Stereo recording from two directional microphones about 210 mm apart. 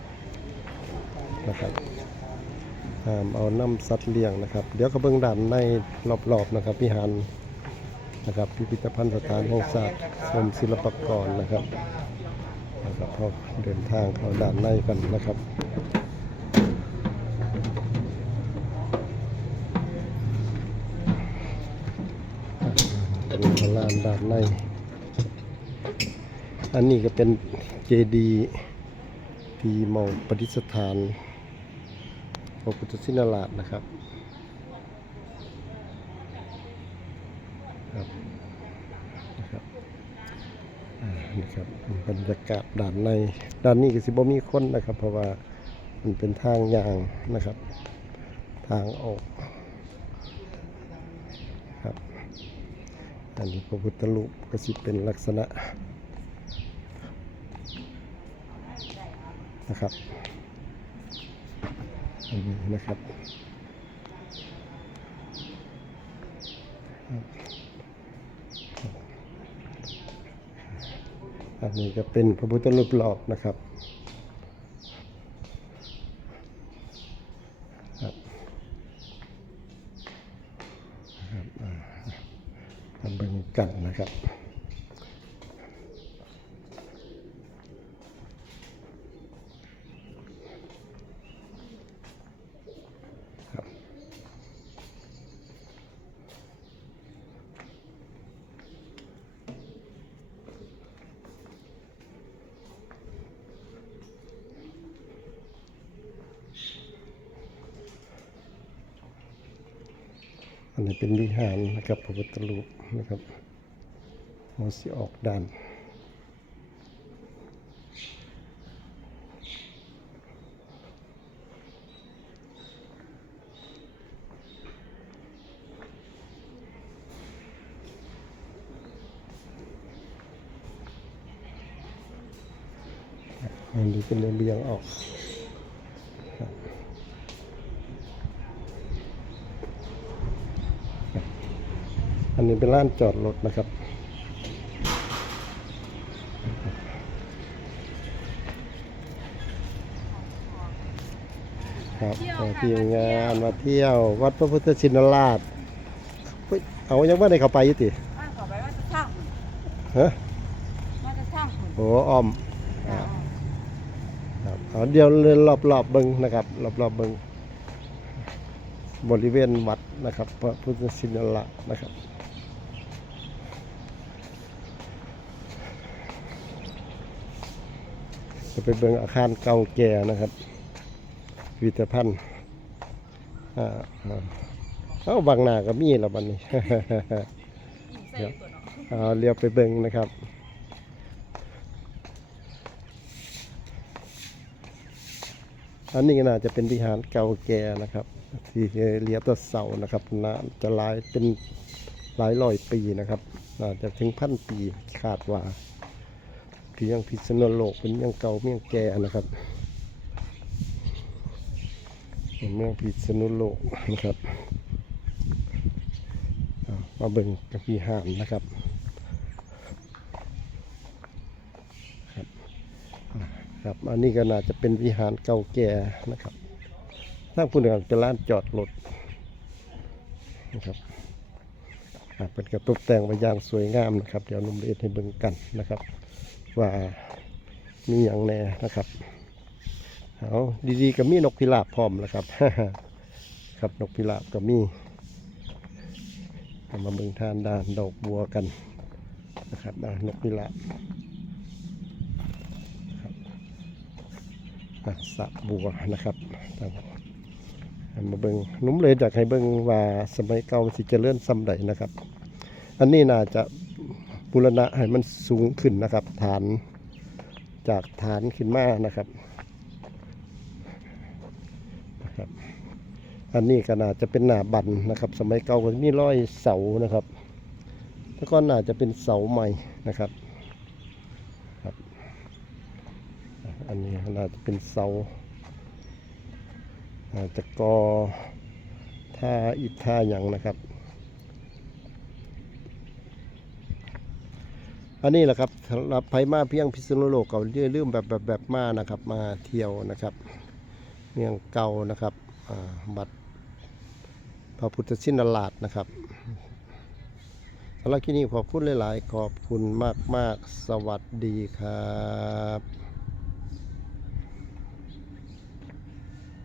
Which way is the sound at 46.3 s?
15° left (ahead or behind).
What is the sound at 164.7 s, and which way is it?
A man's voice, 10° left (ahead or behind).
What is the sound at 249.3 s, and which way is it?
Speech, centre (ahead or behind).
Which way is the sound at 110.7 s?
10° left (ahead or behind).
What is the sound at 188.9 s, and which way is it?
Speech, 5° left (ahead or behind).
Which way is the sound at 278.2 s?
25° left (ahead or behind).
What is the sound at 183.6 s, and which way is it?
Speech, 5° left (ahead or behind).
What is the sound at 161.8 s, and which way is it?
A man's voice, 5° left (ahead or behind).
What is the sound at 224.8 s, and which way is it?
Speech, 15° left (ahead or behind).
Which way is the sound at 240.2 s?
5° left (ahead or behind).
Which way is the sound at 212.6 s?
Centre (ahead or behind).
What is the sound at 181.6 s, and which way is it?
Speech, 5° left (ahead or behind).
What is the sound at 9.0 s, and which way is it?
Speech, 10° left (ahead or behind).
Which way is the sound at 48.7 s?
15° left (ahead or behind).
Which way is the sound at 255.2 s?
10° left (ahead or behind).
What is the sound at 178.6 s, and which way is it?
Speech, 5° left (ahead or behind).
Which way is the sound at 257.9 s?
5° left (ahead or behind).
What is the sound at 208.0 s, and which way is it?
Speech, 20° left (ahead or behind).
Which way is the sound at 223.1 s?
10° left (ahead or behind).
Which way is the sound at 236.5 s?
10° left (ahead or behind).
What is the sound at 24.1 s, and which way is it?
Speech, 10° left (ahead or behind).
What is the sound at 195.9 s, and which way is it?
Speech, 10° left (ahead or behind).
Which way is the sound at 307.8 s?
Centre (ahead or behind).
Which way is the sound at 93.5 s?
10° left (ahead or behind).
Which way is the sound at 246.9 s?
5° left (ahead or behind).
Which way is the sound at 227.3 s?
10° left (ahead or behind).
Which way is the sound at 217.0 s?
20° left (ahead or behind).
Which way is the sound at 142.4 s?
10° left (ahead or behind).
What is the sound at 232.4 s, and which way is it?
Speech, 5° left (ahead or behind).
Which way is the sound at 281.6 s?
10° left (ahead or behind).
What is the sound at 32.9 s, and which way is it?
Speech, 5° right (ahead or behind).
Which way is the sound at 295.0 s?
5° left (ahead or behind).